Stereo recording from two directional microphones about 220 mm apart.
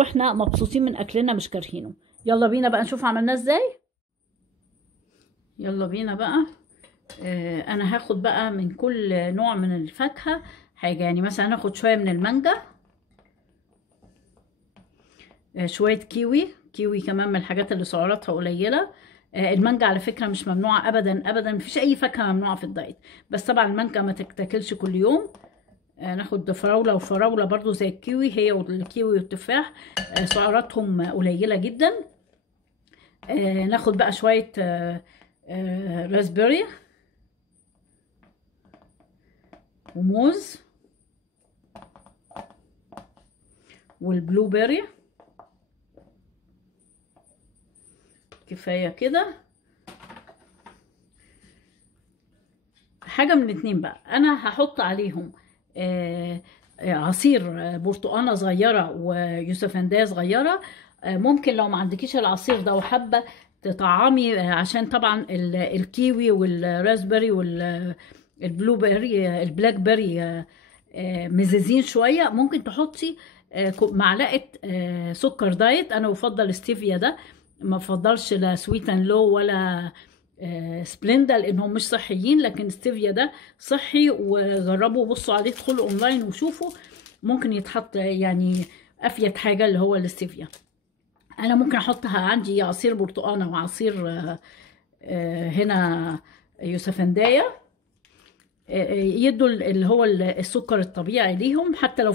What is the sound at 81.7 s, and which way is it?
A woman's voice, 45° left (ahead or behind).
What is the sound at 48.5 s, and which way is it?
A woman's voice, 50° left (ahead or behind).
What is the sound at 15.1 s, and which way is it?
Speech, 55° left (ahead or behind).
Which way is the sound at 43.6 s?
55° left (ahead or behind).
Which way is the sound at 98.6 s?
50° left (ahead or behind).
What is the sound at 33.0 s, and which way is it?
A woman's voice, 55° left (ahead or behind).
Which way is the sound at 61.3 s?
50° left (ahead or behind).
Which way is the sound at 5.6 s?
50° left (ahead or behind).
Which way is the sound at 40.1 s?
50° left (ahead or behind).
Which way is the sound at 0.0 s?
30° right (ahead or behind).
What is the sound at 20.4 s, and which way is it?
A woman's voice, 50° left (ahead or behind).